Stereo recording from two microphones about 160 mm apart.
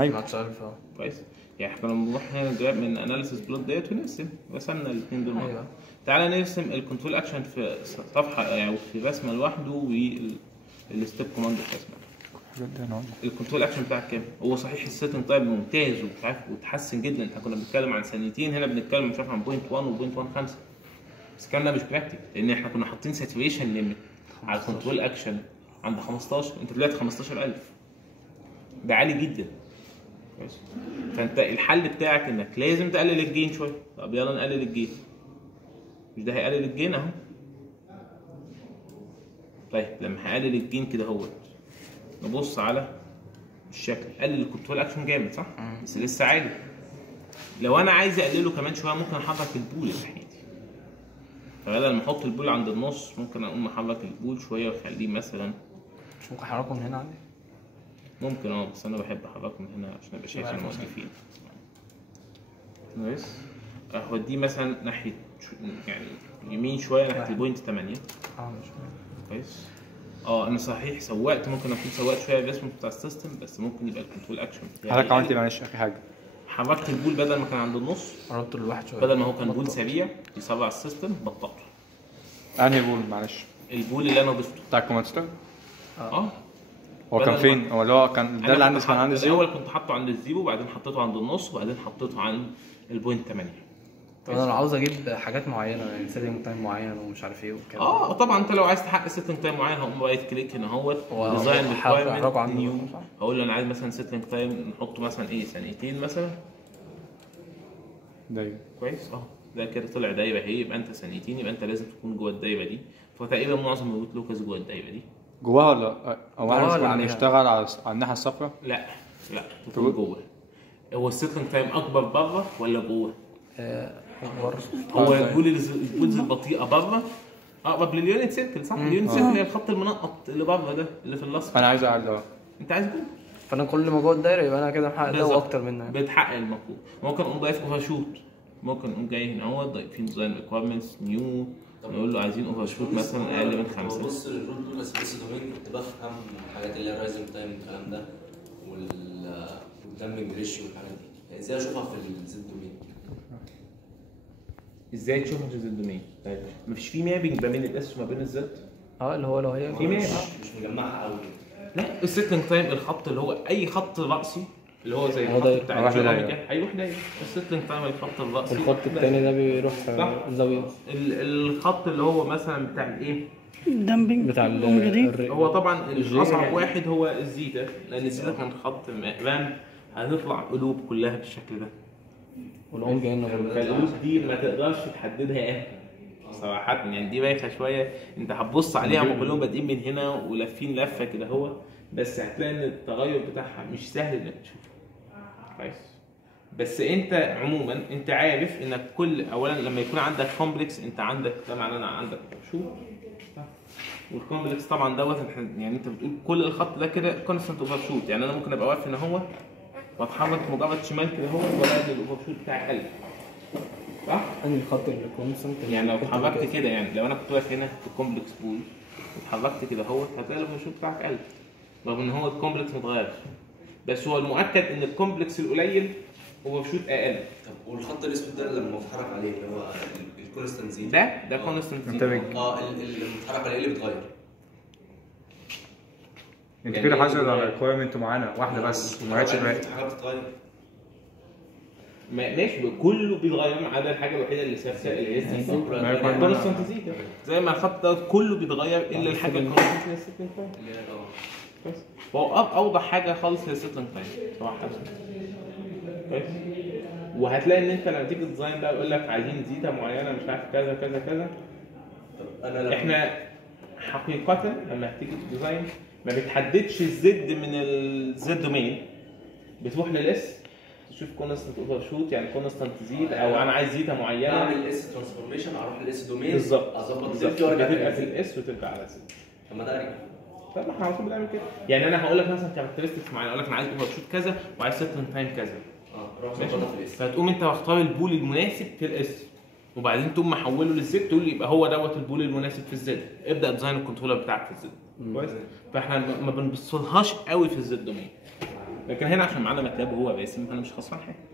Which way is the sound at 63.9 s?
45° left (ahead or behind).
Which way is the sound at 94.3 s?
10° left (ahead or behind).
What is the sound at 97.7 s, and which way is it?
A man's voice, 40° left (ahead or behind).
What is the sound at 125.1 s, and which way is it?
A man's voice, 45° left (ahead or behind).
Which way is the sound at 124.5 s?
15° right (ahead or behind).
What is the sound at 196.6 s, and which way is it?
A man's voice, 5° left (ahead or behind).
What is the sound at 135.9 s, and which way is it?
A man's voice, 50° left (ahead or behind).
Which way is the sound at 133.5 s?
10° left (ahead or behind).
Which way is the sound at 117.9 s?
25° right (ahead or behind).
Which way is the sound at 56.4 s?
10° left (ahead or behind).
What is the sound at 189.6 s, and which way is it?
A man's voice, 40° left (ahead or behind).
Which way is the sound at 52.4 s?
50° left (ahead or behind).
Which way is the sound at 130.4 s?
50° left (ahead or behind).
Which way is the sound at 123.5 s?
15° left (ahead or behind).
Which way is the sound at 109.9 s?
50° left (ahead or behind).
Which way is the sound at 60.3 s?
30° left (ahead or behind).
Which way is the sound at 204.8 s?
20° left (ahead or behind).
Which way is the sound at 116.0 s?
20° right (ahead or behind).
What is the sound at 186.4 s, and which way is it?
A man's voice, 10° left (ahead or behind).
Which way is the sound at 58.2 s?
55° left (ahead or behind).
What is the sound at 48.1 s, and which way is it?
A man's voice, 50° left (ahead or behind).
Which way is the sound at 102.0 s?
10° left (ahead or behind).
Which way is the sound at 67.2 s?
5° left (ahead or behind).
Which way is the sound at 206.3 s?
30° left (ahead or behind).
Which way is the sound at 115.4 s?
30° right (ahead or behind).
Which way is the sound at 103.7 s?
40° left (ahead or behind).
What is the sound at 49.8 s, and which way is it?
Speech, 45° right (ahead or behind).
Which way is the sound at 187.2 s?
5° right (ahead or behind).